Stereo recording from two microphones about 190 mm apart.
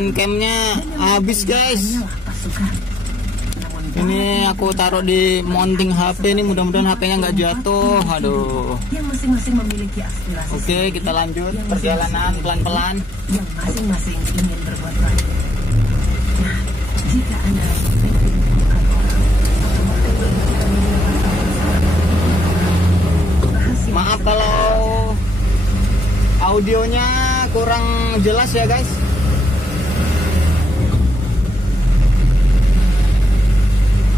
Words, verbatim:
Campnya habis guys. Ini aku taruh di mounting H P ini, mudah-mudahan H P-nya nggak jatuh. Aduh. Oke, kita lanjut perjalanan pelan-pelan. Yang masing-masing ingin berbuat baik. Nah, jika Anda maaf kalau audionya kurang jelas ya guys.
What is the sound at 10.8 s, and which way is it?
Speech, 45° left (ahead or behind).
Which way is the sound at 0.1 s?
45° left (ahead or behind).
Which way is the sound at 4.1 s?
35° left (ahead or behind).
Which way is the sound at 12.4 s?
40° left (ahead or behind).